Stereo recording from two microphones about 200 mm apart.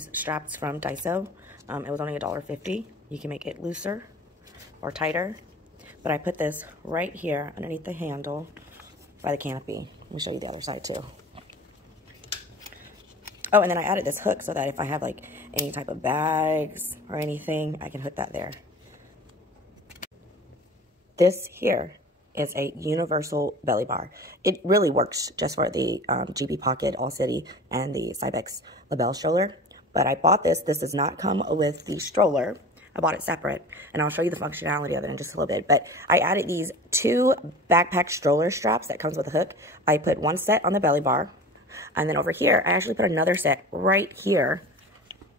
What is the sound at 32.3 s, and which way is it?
Speech, 5° right (ahead or behind).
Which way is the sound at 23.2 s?
15° right (ahead or behind).